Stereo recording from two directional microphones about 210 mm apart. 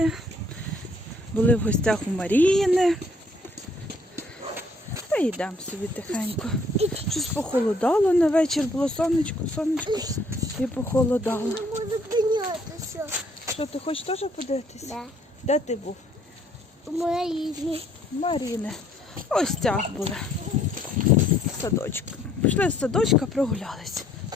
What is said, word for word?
Були в гостях у Маріни. Та йдемо собі тихенько. Щось похолодало на вечір, було сонечко, сонечко і похолодало. Не можу піднятися. Що, ти хочеш теж подивитися? Так. Де ти був? У Маріни. Маріни. Ось цях були. Садочок. Пішли з садочка, прогулялися.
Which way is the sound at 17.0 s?
Centre (ahead or behind).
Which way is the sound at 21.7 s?
10° left (ahead or behind).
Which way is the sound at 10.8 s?
10° left (ahead or behind).